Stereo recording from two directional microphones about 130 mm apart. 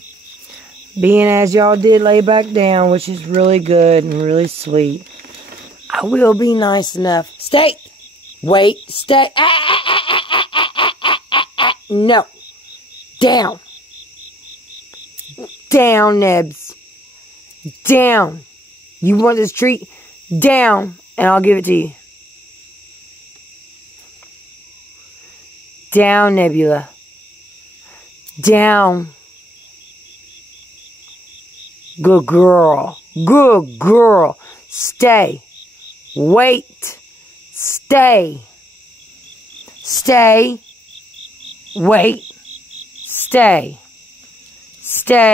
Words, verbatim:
Being as y'all did lay back down, which is really good and really sweet, I will be nice enough. Stay. Wait. Stay. Ah, ah, ah, ah, ah, ah, ah, ah, ah. No. Down. Down, Nebs. Down. You want this treat? Down. And I'll give it to you. Down, Nebula. Down. Good girl. Good girl. Stay. Wait. Stay. Stay. Wait. Stay. Stay.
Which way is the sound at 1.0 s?
15° right (ahead or behind).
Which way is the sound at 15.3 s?
20° left (ahead or behind).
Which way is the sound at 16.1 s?
20° left (ahead or behind).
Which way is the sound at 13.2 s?
30° left (ahead or behind).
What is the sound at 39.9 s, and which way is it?
Speech, 25° left (ahead or behind).